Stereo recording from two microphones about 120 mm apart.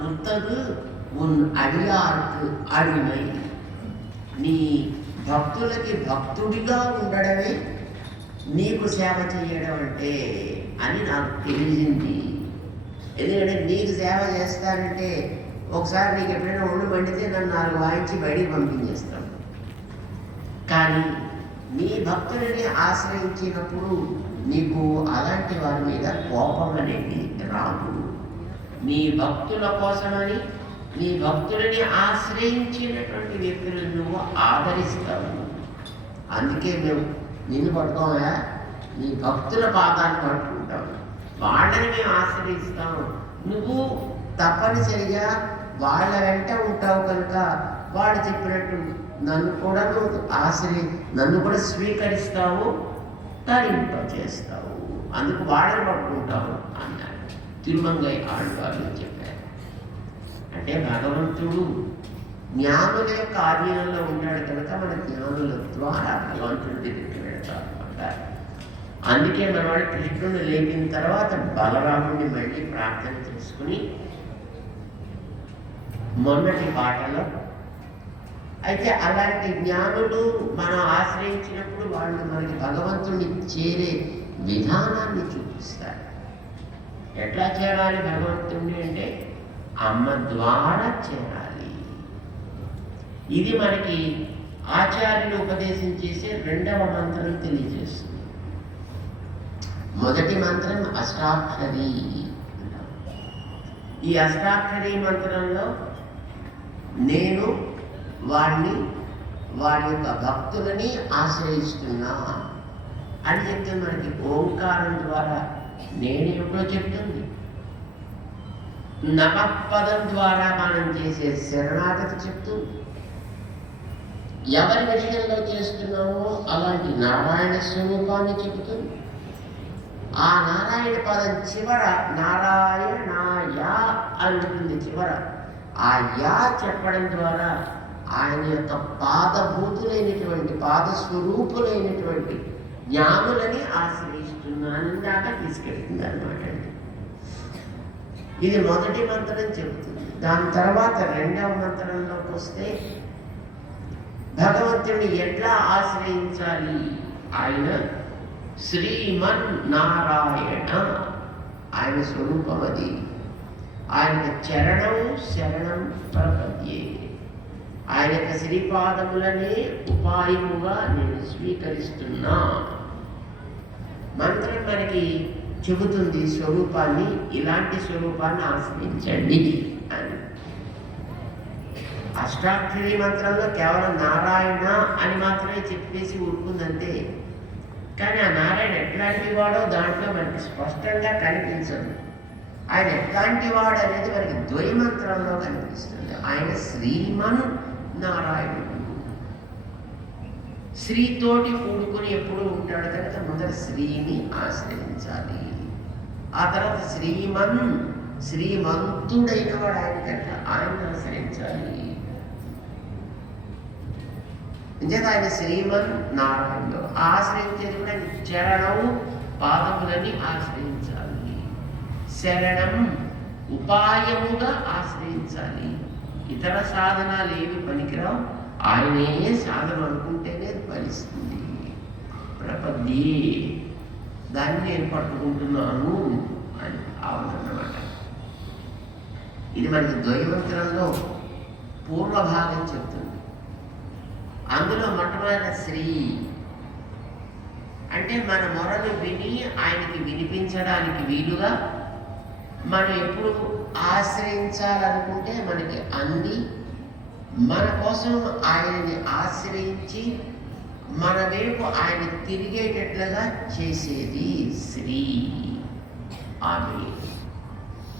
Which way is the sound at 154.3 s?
30° right (ahead or behind).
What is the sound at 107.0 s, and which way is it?
A man's voice, 30° right (ahead or behind).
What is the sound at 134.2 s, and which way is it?
A woman's voice, 30° right (ahead or behind).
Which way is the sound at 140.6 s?
30° right (ahead or behind).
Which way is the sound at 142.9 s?
25° right (ahead or behind).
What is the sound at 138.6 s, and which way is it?
A woman's voice, 30° right (ahead or behind).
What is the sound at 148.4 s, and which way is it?
Speech, 25° right (ahead or behind).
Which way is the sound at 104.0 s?
30° right (ahead or behind).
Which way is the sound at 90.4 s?
30° right (ahead or behind).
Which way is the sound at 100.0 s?
30° right (ahead or behind).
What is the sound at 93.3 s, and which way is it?
A man's voice, 25° right (ahead or behind).